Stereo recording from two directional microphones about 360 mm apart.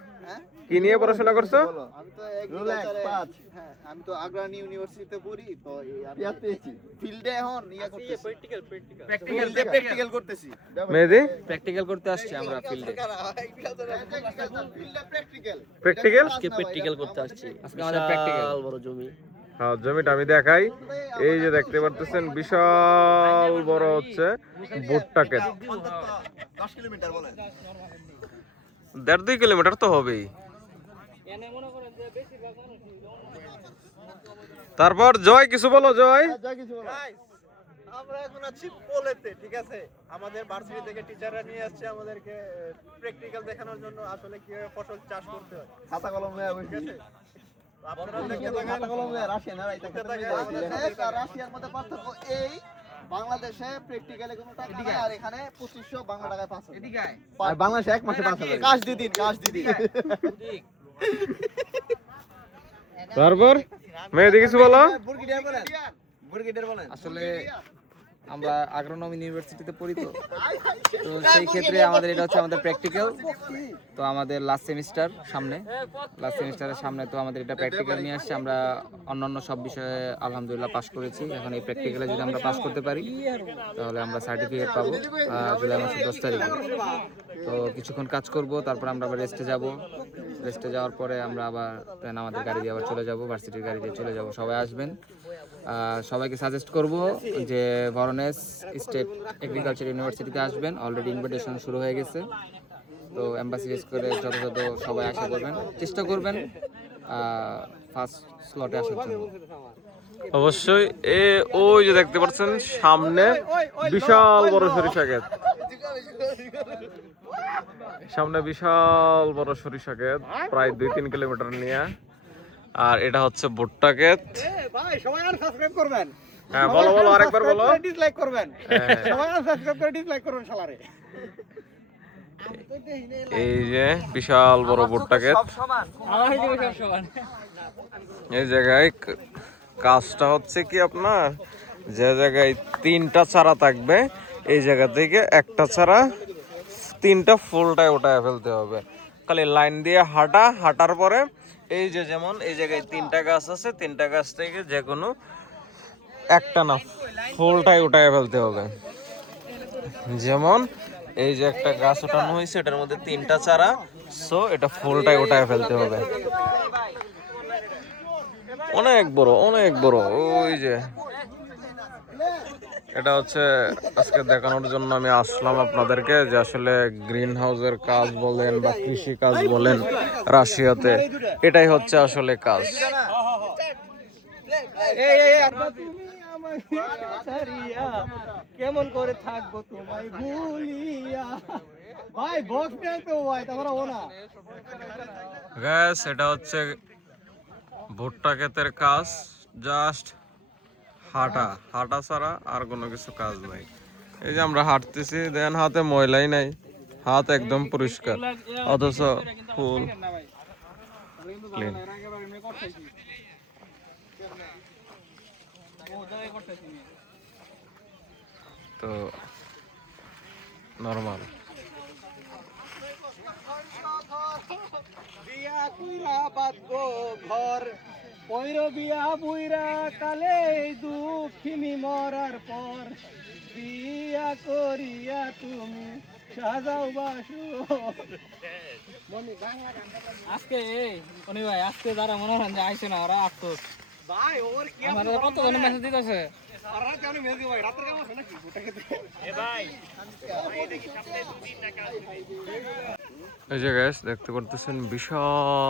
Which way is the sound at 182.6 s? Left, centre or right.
Right.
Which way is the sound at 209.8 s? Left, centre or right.
Right.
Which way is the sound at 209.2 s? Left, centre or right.
Right.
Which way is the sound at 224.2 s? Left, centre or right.
Centre.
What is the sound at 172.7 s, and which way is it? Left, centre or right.
Speech, centre.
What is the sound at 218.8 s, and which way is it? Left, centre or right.
Speech, centre.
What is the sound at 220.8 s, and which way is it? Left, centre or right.
Speech, centre.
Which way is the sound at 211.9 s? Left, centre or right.
Centre.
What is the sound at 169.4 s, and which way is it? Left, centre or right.
Speech, right.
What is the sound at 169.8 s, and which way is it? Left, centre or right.
A man's voice, centre.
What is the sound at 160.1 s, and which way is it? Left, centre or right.
Speech, centre.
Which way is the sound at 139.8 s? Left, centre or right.
Centre.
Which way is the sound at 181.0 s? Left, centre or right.
Right.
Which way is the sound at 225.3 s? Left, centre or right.
Right.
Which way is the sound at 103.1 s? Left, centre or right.
Centre.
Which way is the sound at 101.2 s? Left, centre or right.
Centre.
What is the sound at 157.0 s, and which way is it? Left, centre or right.
Speech, right.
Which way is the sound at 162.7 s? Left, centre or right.
Centre.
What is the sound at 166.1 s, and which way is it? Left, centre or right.
Speech, centre.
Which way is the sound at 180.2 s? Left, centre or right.
Centre.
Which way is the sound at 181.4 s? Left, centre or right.
Centre.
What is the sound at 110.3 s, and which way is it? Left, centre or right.
Speech, centre.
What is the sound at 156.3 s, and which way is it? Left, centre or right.
Speech, centre.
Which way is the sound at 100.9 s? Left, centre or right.
Centre.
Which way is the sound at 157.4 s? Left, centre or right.
Centre.